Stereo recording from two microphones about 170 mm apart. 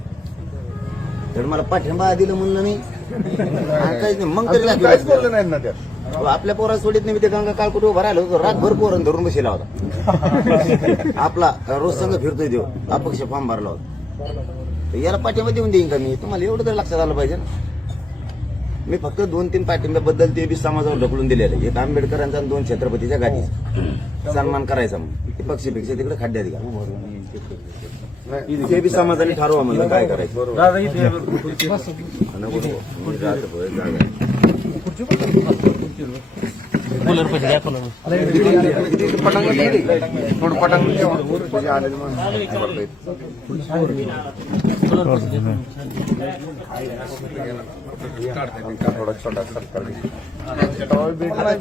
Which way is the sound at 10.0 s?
20° left (ahead or behind).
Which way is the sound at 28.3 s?
5° left (ahead or behind).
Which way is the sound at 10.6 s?
5° right (ahead or behind).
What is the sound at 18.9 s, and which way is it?
A man's voice, centre (ahead or behind).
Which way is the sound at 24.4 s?
Centre (ahead or behind).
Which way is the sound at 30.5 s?
10° left (ahead or behind).